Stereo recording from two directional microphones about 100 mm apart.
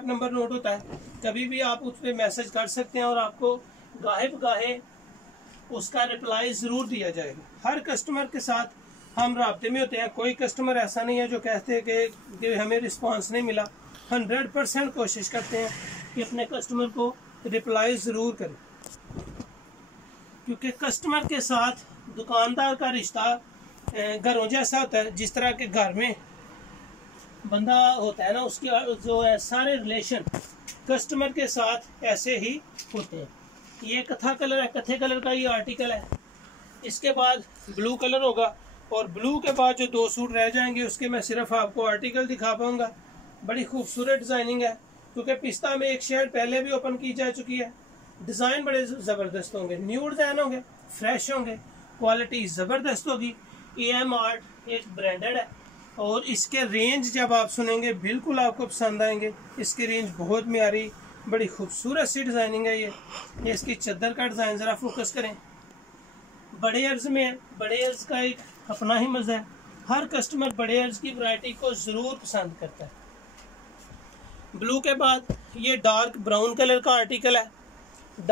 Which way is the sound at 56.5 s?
20° left (ahead or behind).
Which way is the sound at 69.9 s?
75° left (ahead or behind).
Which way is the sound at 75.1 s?
75° left (ahead or behind).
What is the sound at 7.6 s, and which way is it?
A man's voice, 30° left (ahead or behind).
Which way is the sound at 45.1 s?
50° left (ahead or behind).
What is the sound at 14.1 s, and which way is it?
A man's voice, 35° left (ahead or behind).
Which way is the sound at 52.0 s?
35° left (ahead or behind).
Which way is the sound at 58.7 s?
30° left (ahead or behind).